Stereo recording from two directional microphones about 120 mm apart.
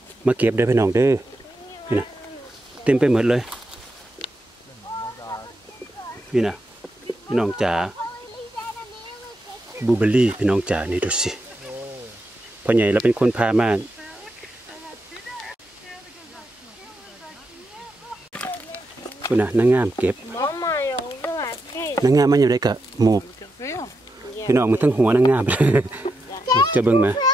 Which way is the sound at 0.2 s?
10° right (ahead or behind).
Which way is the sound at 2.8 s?
10° right (ahead or behind).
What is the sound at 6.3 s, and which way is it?
Speech, 5° right (ahead or behind).